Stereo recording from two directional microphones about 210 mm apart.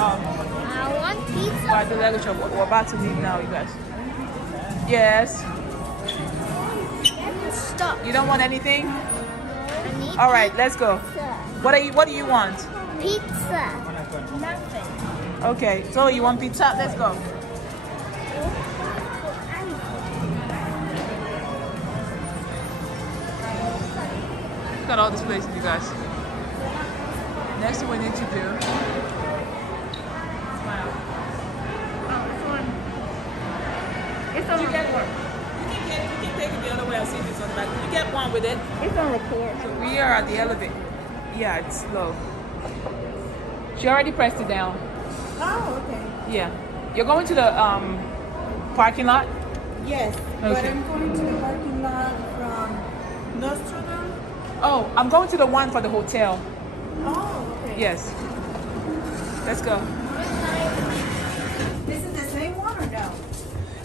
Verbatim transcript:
I want pizza. We're at the Lego shop. We're about to leave now, you guys. Yes. Stop. You don't want anything? I need All right, pizza. Let's go. What are you? What do you want? Pizza. Nothing. Okay, so you want pizza? Let's go. Look at all these places, you guys. Next thing we need to do. Smile. It's on record. You can get it. You can take it the other way. I'll see if it's on the back. Can you get one with it? It's on record. So we are at the elevator. Yeah, it's slow. She already pressed it down. Oh, okay. Yeah. You're going to the um parking lot? Yes. Okay. But I'm going to the parking lot from Nostradam. Oh, I'm going to the one for the hotel. Oh, okay. Yes. Let's go. This is the same one or no?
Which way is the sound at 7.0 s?
Centre (ahead or behind).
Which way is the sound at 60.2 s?
Centre (ahead or behind).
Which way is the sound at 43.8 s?
5° left (ahead or behind).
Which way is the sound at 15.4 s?
10° left (ahead or behind).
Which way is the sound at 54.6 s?
15° left (ahead or behind).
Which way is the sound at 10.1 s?
15° left (ahead or behind).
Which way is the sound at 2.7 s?
10° left (ahead or behind).